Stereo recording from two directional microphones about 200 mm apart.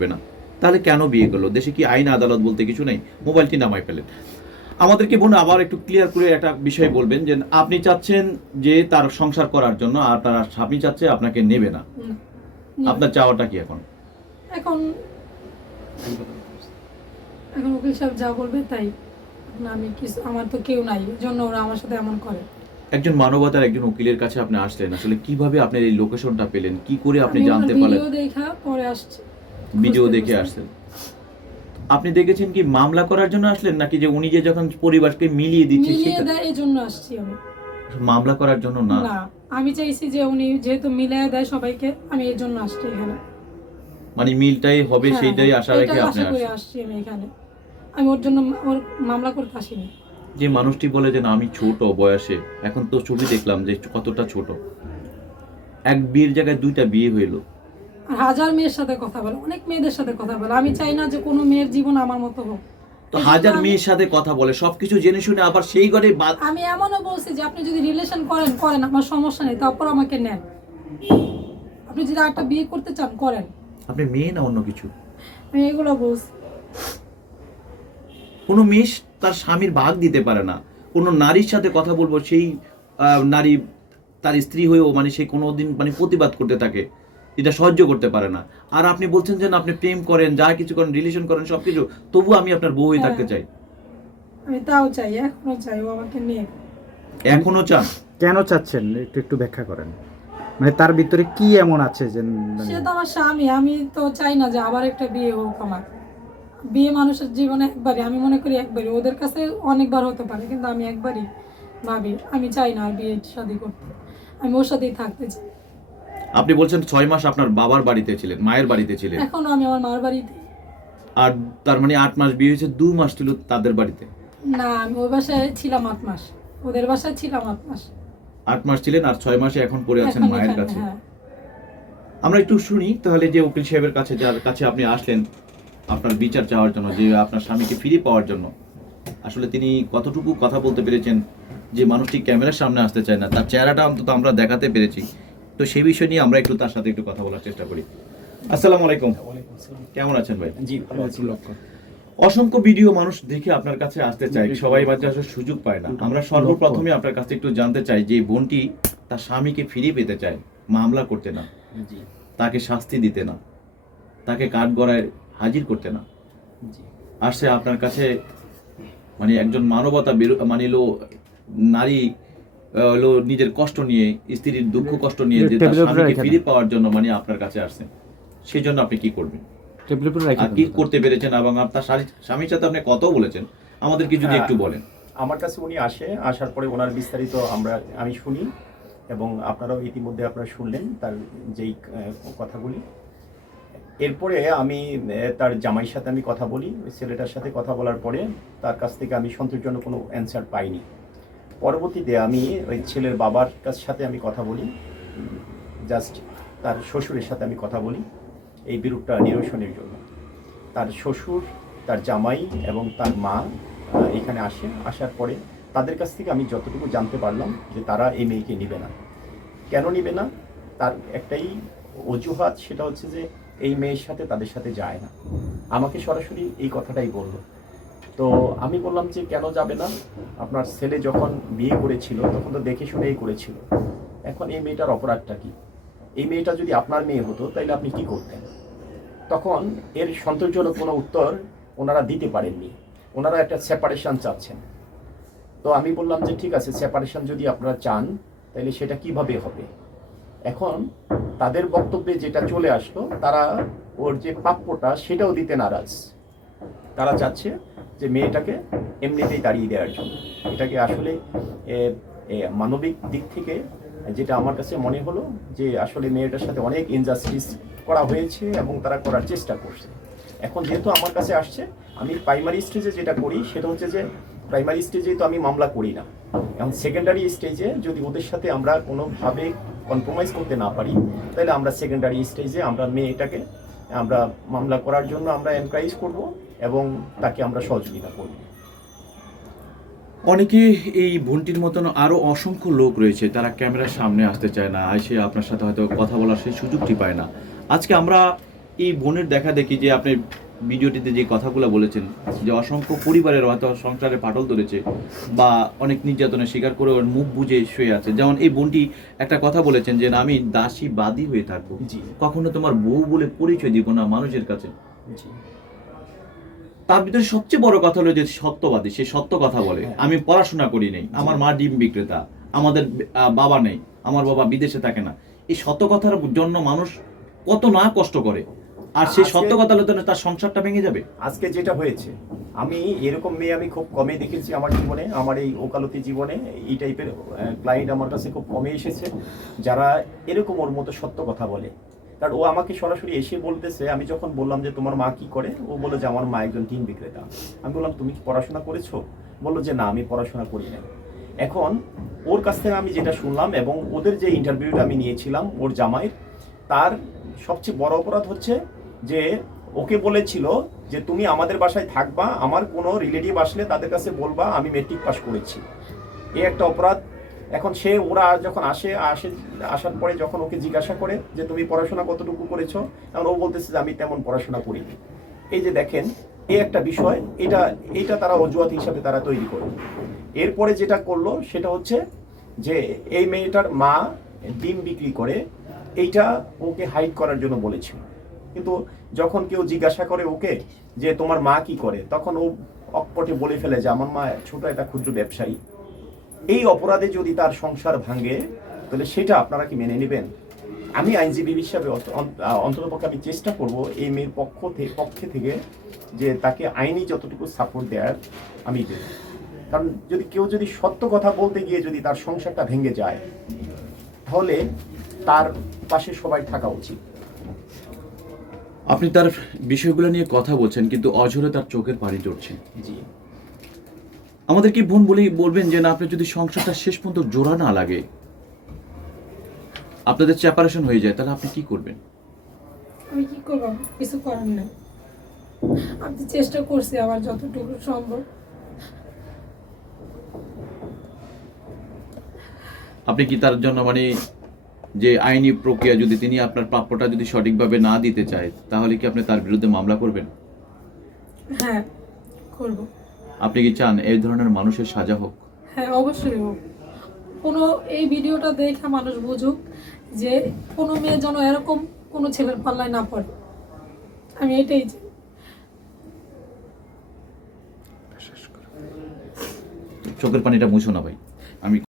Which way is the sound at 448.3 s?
60° right (ahead or behind).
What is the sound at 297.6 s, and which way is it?
A man's voice, 40° right (ahead or behind).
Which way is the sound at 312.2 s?
55° right (ahead or behind).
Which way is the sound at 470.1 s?
60° right (ahead or behind).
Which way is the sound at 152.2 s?
60° right (ahead or behind).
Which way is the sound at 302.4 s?
45° right (ahead or behind).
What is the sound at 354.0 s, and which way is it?
Speech, 10° right (ahead or behind).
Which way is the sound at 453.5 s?
60° right (ahead or behind).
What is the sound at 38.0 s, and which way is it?
Speech, 65° right (ahead or behind).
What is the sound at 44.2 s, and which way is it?
Speech, 65° right (ahead or behind).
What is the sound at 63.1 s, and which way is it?
Speech, 65° right (ahead or behind).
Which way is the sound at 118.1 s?
65° right (ahead or behind).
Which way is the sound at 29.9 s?
60° right (ahead or behind).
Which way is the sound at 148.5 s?
60° right (ahead or behind).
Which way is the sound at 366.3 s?
10° right (ahead or behind).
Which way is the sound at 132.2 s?
65° right (ahead or behind).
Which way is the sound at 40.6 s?
5° right (ahead or behind).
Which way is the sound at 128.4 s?
65° right (ahead or behind).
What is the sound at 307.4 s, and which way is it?
A man's voice, 60° right (ahead or behind).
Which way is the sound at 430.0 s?
55° right (ahead or behind).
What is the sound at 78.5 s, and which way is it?
Speech, 65° right (ahead or behind).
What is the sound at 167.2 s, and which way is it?
Speech, 55° right (ahead or behind).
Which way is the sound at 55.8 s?
60° right (ahead or behind).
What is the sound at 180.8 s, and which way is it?
Speech, 60° right (ahead or behind).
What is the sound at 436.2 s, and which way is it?
A woman's voice, 10° right (ahead or behind).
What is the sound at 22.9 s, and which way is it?
Speech, 65° right (ahead or behind).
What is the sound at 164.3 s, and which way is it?
Speech, 60° right (ahead or behind).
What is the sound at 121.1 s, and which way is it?
A man's voice, 65° right (ahead or behind).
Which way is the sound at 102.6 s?
5° right (ahead or behind).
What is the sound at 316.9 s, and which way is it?
A man's voice, 60° right (ahead or behind).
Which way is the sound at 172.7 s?
60° right (ahead or behind).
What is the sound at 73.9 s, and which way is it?
Speech, 65° right (ahead or behind).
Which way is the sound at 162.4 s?
60° right (ahead or behind).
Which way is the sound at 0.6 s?
60° right (ahead or behind).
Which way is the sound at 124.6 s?
5° right (ahead or behind).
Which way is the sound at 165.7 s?
60° right (ahead or behind).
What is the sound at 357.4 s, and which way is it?
Speech, 10° right (ahead or behind).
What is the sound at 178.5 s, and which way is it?
Speech, 60° right (ahead or behind).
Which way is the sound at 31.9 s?
65° right (ahead or behind).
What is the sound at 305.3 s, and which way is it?
A man's voice, 50° right (ahead or behind).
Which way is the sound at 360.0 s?
10° right (ahead or behind).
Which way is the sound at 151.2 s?
25° right (ahead or behind).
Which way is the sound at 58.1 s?
5° right (ahead or behind).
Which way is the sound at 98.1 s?
15° right (ahead or behind).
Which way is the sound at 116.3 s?
65° right (ahead or behind).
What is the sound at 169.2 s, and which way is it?
Speech, 60° right (ahead or behind).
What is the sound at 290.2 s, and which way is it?
A man's voice, 60° right (ahead or behind).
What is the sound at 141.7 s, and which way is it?
Speech, 60° right (ahead or behind).